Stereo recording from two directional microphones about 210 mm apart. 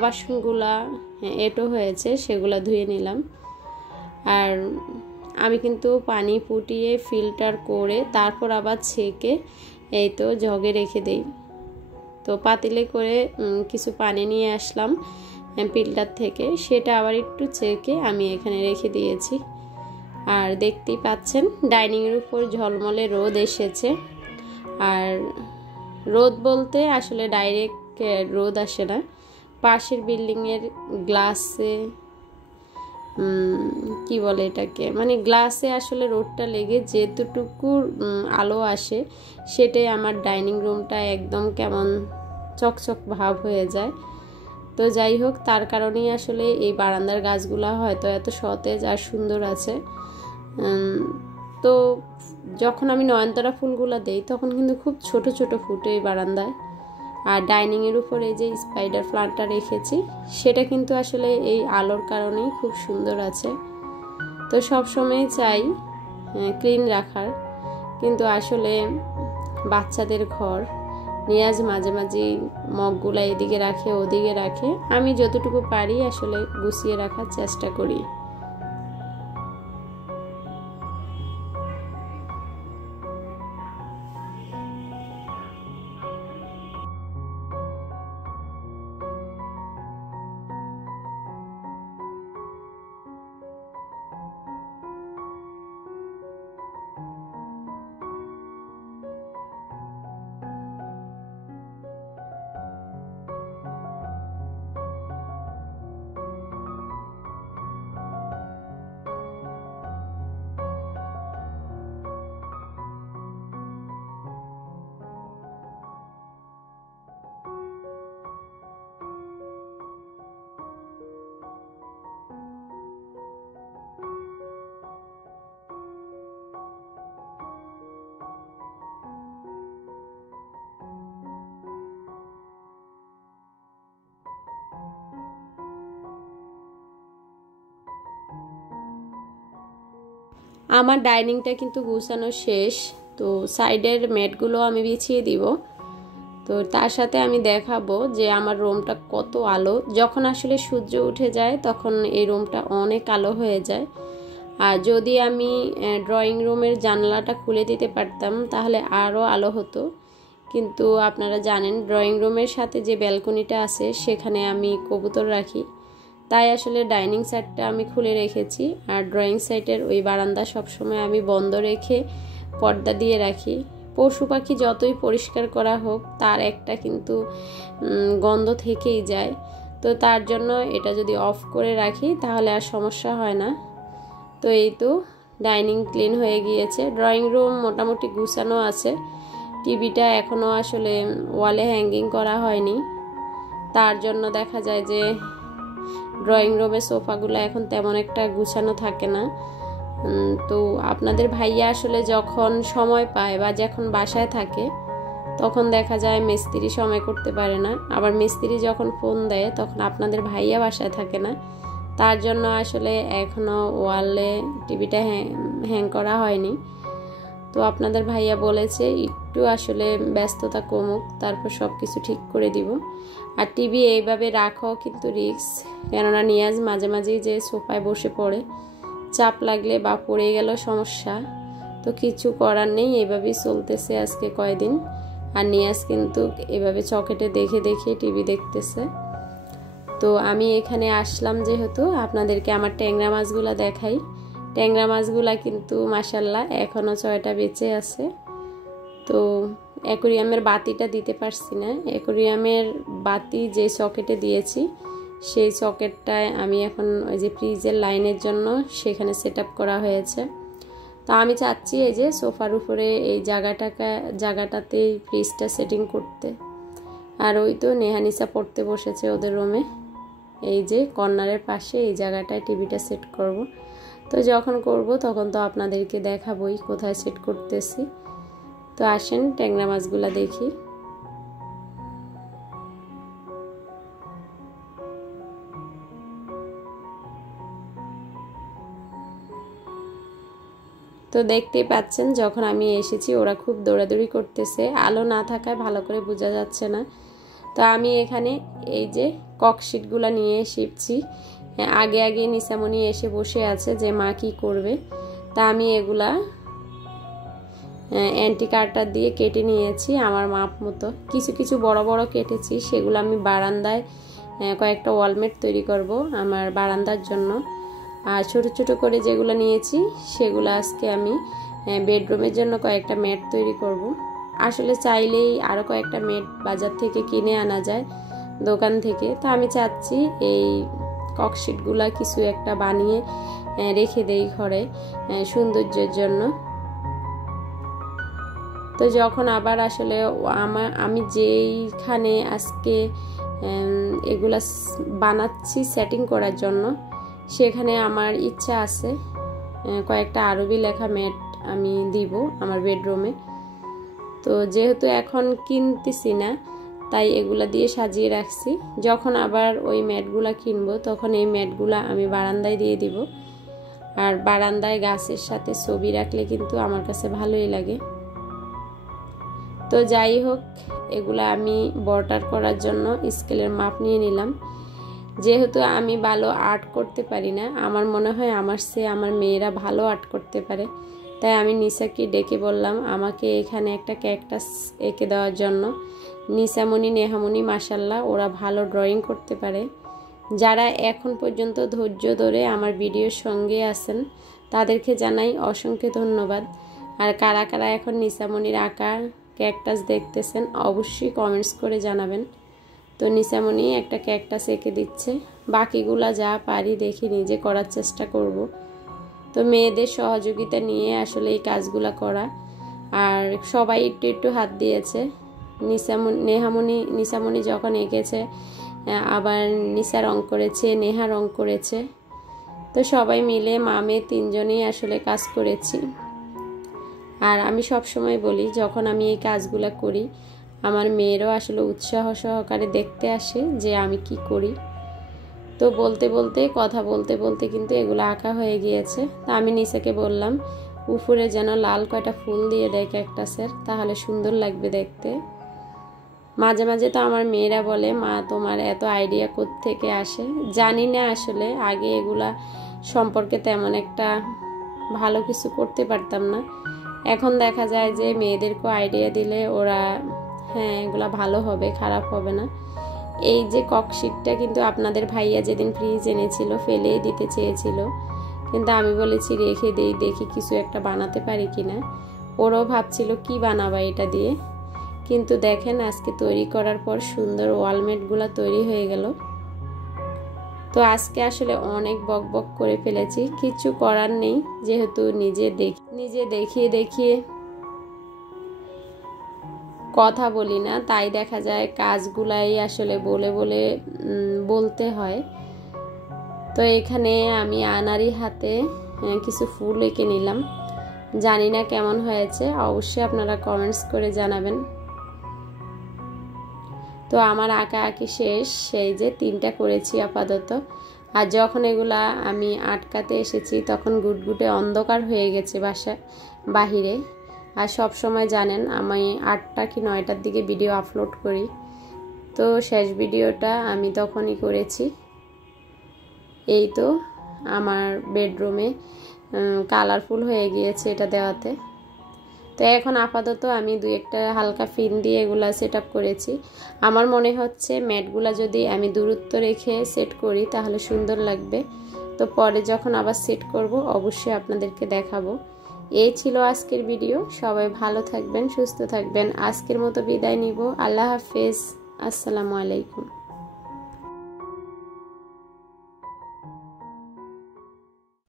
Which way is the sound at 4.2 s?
30° right (ahead or behind).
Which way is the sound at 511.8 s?
20° right (ahead or behind).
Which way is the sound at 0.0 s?
25° right (ahead or behind).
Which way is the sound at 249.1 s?
20° right (ahead or behind).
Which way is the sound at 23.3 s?
25° right (ahead or behind).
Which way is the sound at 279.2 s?
20° right (ahead or behind).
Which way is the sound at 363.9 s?
25° right (ahead or behind).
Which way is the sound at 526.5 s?
20° right (ahead or behind).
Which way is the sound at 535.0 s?
20° right (ahead or behind).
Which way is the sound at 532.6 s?
20° right (ahead or behind).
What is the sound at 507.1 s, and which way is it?
A woman's voice, 20° right (ahead or behind).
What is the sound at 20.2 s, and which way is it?
Speech, 30° right (ahead or behind).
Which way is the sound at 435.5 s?
20° right (ahead or behind).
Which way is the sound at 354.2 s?
20° right (ahead or behind).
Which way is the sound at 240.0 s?
20° right (ahead or behind).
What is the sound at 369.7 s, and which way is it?
Speech, 20° right (ahead or behind).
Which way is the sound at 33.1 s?
20° right (ahead or behind).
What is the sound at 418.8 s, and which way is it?
Speech, 25° right (ahead or behind).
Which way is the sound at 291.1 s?
20° right (ahead or behind).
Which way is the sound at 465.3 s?
25° right (ahead or behind).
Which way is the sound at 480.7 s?
25° right (ahead or behind).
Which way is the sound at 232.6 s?
25° right (ahead or behind).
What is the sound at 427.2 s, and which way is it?
Speech, 25° right (ahead or behind).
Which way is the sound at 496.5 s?
20° right (ahead or behind).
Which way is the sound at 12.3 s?
30° right (ahead or behind).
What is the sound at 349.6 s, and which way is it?
Speech, 20° right (ahead or behind).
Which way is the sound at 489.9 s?
20° right (ahead or behind).